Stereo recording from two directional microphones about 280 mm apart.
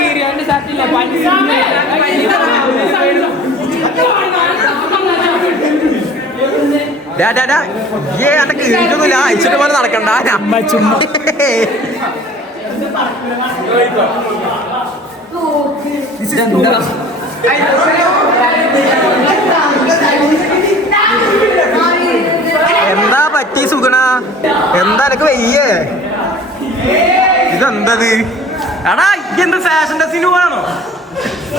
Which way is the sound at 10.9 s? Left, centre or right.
Centre.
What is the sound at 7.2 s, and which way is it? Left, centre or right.
Speech, centre.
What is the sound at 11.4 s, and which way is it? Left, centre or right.
Speech, centre.